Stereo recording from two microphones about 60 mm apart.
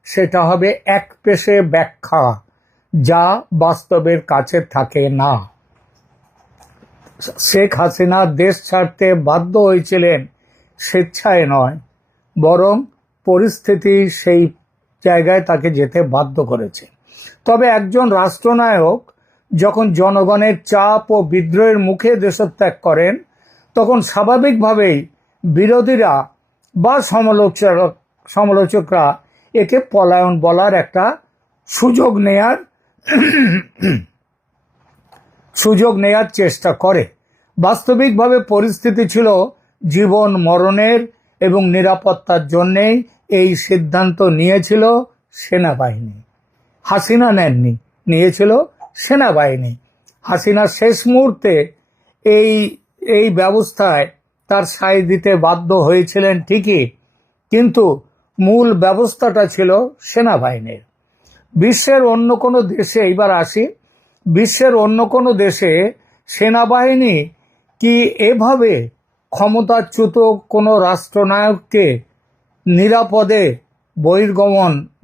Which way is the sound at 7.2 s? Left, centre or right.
Left.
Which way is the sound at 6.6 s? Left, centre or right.
Left.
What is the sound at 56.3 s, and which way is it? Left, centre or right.
Speech, left.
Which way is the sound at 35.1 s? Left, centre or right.
Left.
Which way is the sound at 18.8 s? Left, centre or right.
Left.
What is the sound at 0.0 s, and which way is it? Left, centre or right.
Speech, left.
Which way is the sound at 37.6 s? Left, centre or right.
Left.